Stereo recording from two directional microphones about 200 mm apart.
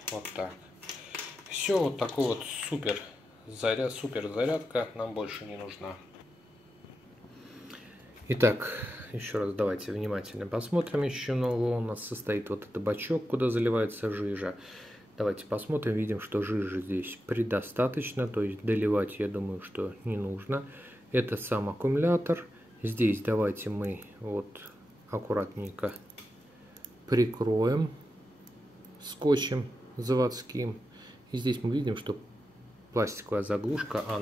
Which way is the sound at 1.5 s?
Centre (ahead or behind).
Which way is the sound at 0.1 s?
5° left (ahead or behind).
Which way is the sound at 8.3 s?
15° right (ahead or behind).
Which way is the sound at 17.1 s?
10° right (ahead or behind).